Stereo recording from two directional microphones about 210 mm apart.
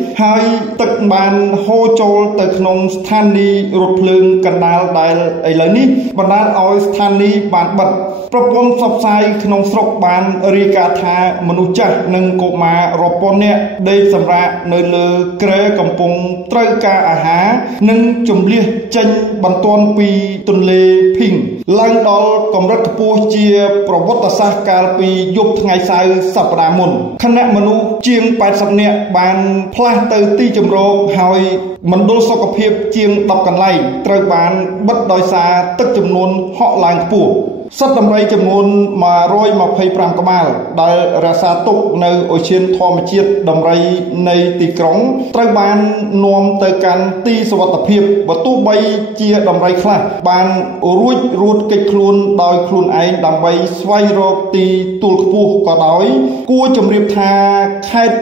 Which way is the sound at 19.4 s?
30° right (ahead or behind).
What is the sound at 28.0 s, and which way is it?
A man's voice, 35° right (ahead or behind).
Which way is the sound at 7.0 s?
35° right (ahead or behind).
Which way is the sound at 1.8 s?
30° right (ahead or behind).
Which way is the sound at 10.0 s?
35° right (ahead or behind).